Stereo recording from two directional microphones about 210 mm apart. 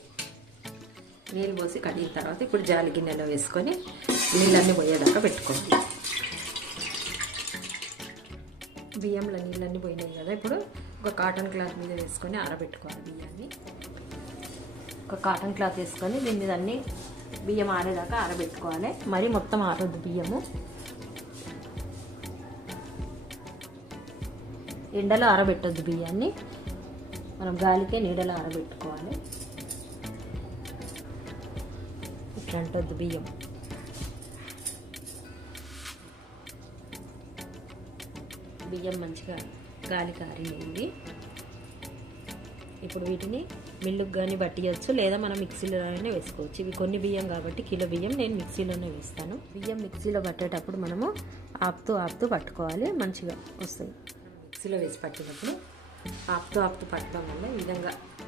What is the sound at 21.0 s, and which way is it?
Music, centre (ahead or behind).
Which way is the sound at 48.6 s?
30° right (ahead or behind).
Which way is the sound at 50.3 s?
15° right (ahead or behind).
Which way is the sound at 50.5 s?
Centre (ahead or behind).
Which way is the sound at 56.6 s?
55° right (ahead or behind).